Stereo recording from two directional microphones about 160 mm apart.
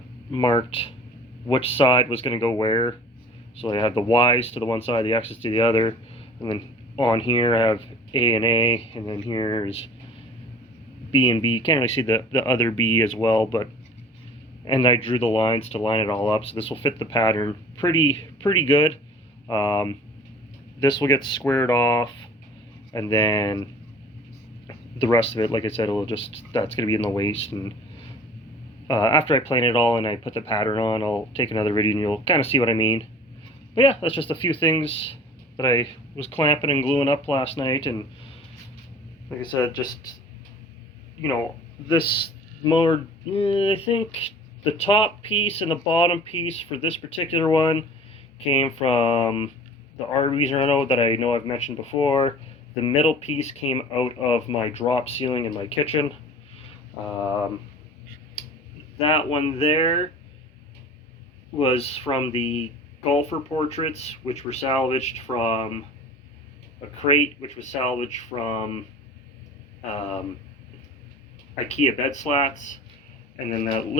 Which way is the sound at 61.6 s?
40° left (ahead or behind).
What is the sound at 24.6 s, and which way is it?
Speech, 25° left (ahead or behind).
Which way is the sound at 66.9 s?
45° left (ahead or behind).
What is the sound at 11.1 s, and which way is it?
Speech, 30° left (ahead or behind).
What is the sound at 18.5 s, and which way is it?
Speech, 35° left (ahead or behind).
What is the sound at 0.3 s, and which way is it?
Speech, 30° left (ahead or behind).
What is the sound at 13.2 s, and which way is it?
Speech, 30° left (ahead or behind).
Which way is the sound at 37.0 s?
35° left (ahead or behind).